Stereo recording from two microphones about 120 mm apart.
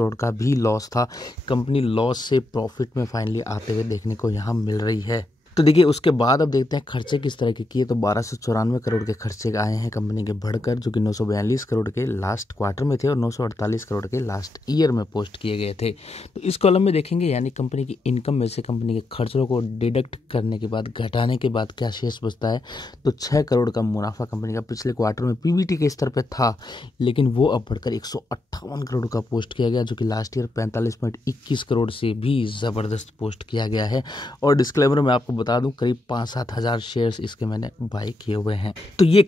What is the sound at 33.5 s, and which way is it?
Speech, 35° left (ahead or behind).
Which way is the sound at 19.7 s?
55° left (ahead or behind).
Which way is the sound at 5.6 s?
55° left (ahead or behind).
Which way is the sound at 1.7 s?
50° left (ahead or behind).